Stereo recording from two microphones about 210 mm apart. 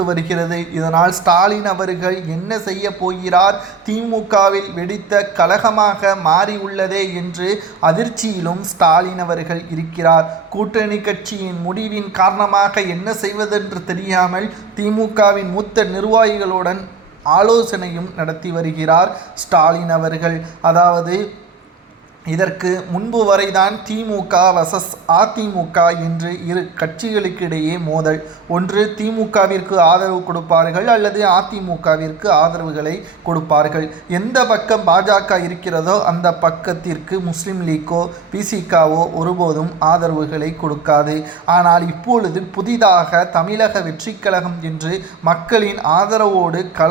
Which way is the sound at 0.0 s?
20° right (ahead or behind).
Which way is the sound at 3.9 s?
20° right (ahead or behind).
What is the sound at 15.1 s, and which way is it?
A man's voice, 20° right (ahead or behind).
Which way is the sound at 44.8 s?
20° right (ahead or behind).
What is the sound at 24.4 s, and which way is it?
A man's voice, 20° right (ahead or behind).